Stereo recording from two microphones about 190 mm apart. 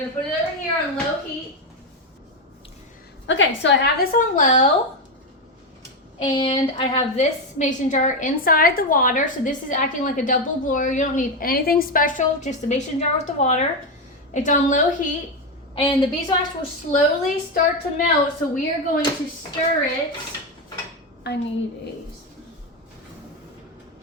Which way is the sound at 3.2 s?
75° left (ahead or behind).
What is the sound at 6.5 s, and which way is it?
A woman's voice, 35° left (ahead or behind).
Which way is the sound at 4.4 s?
40° left (ahead or behind).